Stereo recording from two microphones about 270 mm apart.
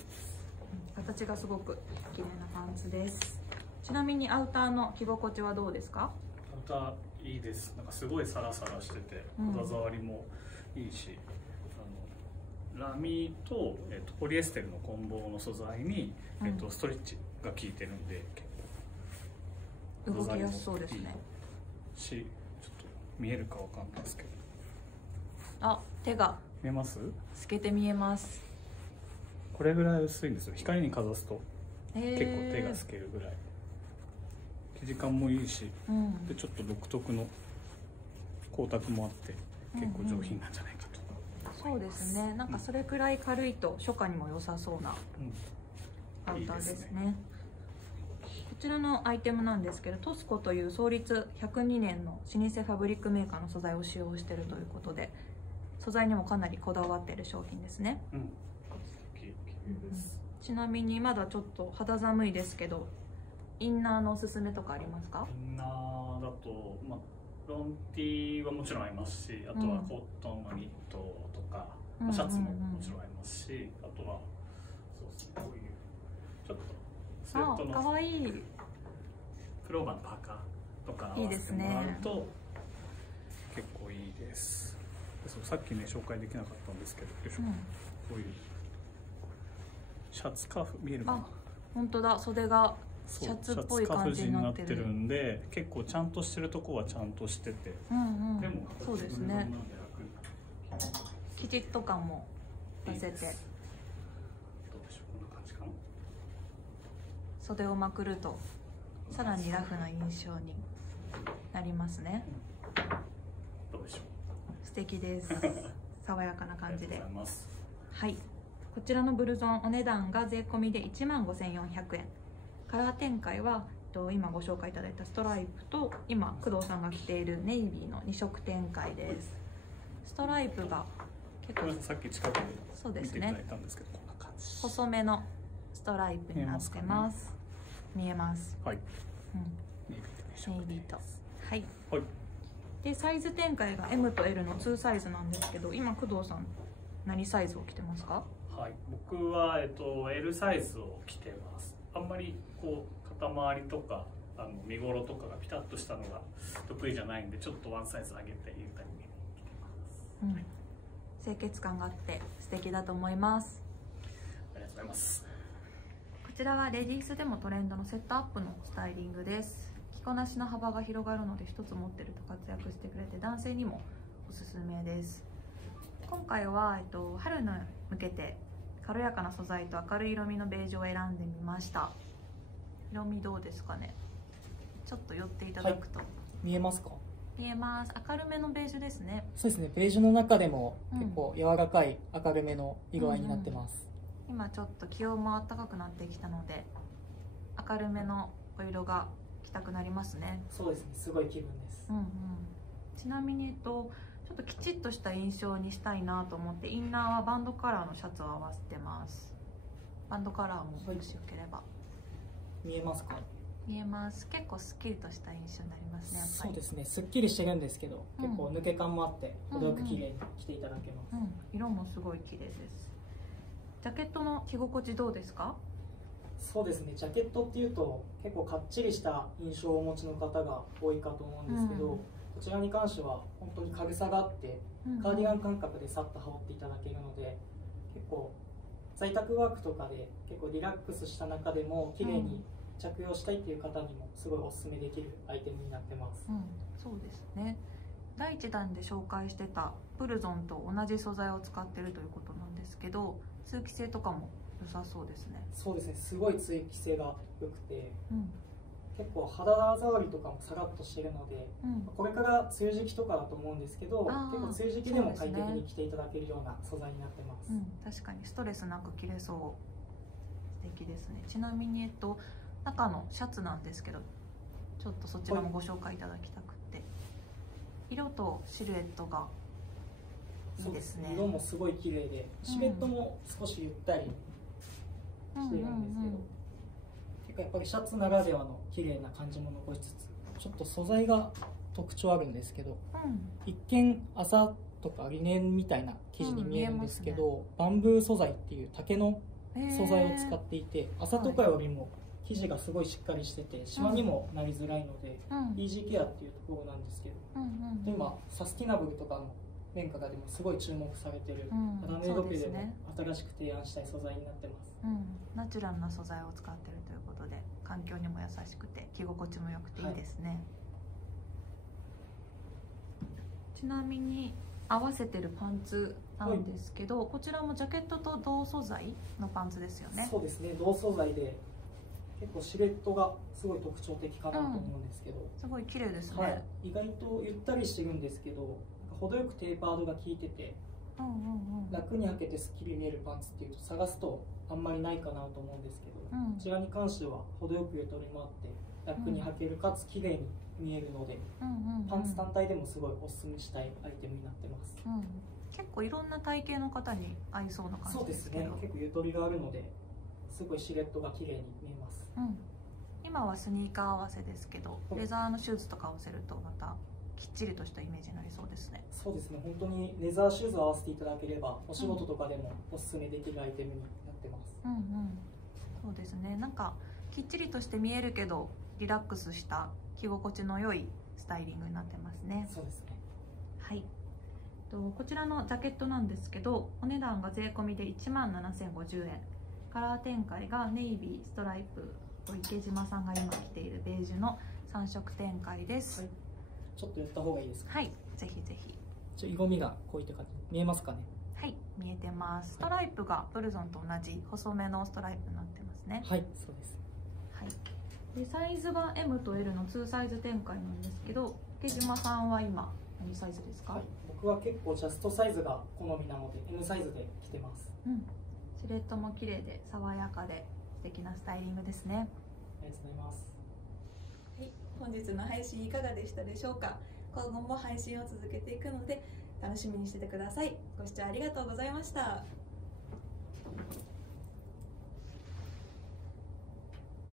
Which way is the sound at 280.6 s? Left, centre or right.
Centre.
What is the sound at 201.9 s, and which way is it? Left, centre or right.
A woman's voice, centre.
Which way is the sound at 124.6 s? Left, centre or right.
Centre.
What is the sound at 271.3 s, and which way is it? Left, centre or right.
A woman's voice, centre.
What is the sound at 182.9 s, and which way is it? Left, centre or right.
A woman's voice, centre.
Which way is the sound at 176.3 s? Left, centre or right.
Centre.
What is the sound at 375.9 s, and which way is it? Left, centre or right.
A woman's voice, centre.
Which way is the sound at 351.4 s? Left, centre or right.
Centre.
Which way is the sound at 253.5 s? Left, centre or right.
Centre.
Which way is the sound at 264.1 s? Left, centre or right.
Centre.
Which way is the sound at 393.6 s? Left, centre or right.
Centre.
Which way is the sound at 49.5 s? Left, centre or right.
Centre.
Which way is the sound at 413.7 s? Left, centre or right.
Centre.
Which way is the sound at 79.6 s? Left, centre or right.
Centre.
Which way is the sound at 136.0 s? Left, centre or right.
Centre.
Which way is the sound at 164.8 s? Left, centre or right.
Centre.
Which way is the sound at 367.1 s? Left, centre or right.
Centre.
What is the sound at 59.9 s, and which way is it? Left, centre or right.
A woman's voice, centre.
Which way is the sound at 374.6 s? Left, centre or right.
Centre.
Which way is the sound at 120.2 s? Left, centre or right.
Centre.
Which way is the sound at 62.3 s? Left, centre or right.
Centre.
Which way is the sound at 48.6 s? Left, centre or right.
Left.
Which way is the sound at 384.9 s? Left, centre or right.
Centre.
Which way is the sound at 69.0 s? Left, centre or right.
Centre.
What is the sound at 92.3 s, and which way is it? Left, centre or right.
Speech, centre.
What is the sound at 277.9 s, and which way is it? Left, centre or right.
A woman's voice, centre.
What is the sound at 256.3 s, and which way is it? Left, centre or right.
A woman's voice, centre.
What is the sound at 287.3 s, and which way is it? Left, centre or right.
A woman's voice, centre.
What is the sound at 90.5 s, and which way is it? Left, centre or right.
Speech, centre.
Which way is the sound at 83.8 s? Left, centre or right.
Centre.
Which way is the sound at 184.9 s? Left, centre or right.
Centre.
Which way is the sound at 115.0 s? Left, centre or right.
Centre.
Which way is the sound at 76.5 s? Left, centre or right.
Centre.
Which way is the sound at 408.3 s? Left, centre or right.
Centre.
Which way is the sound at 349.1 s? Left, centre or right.
Centre.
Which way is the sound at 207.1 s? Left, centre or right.
Centre.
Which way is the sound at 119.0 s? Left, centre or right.
Left.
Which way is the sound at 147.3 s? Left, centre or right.
Centre.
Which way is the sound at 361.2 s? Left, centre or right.
Centre.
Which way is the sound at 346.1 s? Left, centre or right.
Centre.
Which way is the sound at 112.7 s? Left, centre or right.
Centre.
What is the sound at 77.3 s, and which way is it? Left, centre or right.
Speech, centre.